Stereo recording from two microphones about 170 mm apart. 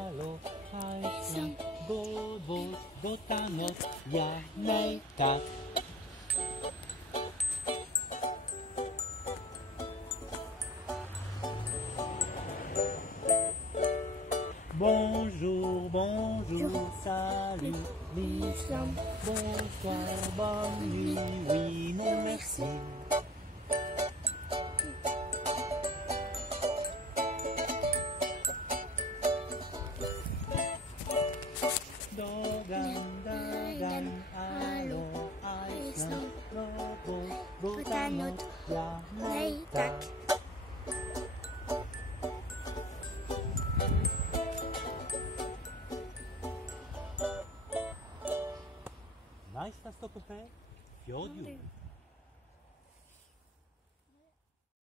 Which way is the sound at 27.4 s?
55° right (ahead or behind).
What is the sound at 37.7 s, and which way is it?
Music, centre (ahead or behind).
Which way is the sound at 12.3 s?
50° left (ahead or behind).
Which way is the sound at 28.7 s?
45° right (ahead or behind).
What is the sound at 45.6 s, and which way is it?
Music, 20° left (ahead or behind).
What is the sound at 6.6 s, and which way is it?
Music, 35° left (ahead or behind).